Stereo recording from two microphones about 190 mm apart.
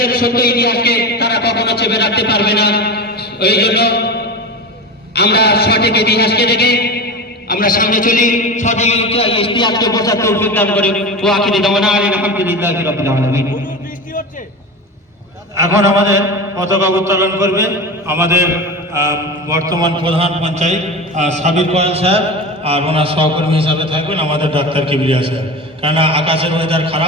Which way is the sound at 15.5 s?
15° right (ahead or behind).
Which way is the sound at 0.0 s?
55° left (ahead or behind).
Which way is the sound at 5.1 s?
60° left (ahead or behind).